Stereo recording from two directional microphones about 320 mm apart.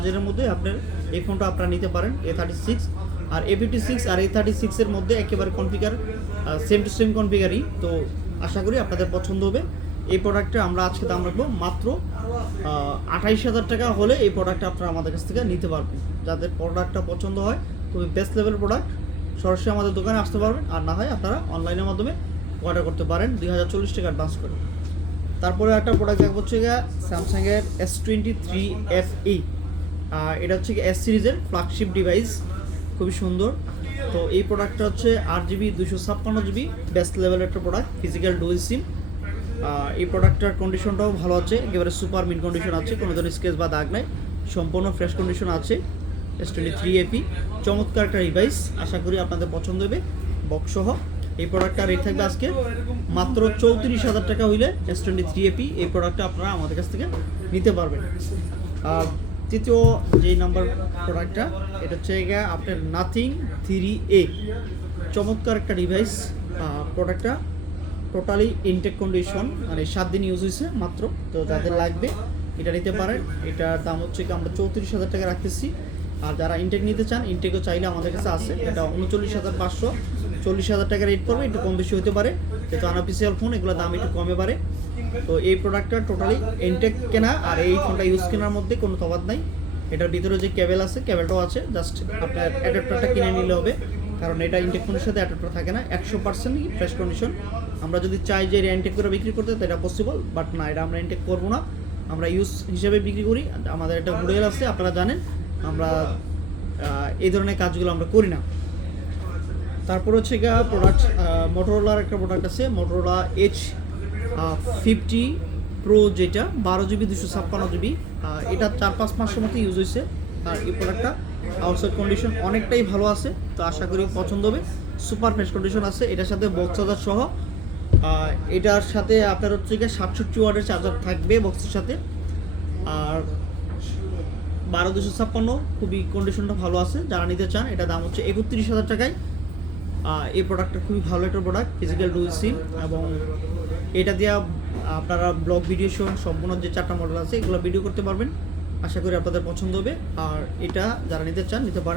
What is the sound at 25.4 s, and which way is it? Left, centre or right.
Speech, centre.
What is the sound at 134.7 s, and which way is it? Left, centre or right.
Speech, centre.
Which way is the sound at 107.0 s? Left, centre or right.
Centre.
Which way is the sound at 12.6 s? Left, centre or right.
Centre.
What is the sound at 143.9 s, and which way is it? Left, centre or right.
Speech, centre.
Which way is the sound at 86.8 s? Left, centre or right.
Centre.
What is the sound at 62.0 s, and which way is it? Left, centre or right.
A woman's voice, centre.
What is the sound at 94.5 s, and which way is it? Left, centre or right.
Speech, centre.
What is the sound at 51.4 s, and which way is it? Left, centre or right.
A woman's voice, centre.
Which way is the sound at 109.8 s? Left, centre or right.
Centre.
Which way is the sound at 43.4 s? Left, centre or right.
Centre.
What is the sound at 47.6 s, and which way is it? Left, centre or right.
A woman's voice, centre.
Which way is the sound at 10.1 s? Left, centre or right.
Centre.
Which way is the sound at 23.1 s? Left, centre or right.
Centre.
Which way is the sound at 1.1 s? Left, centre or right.
Centre.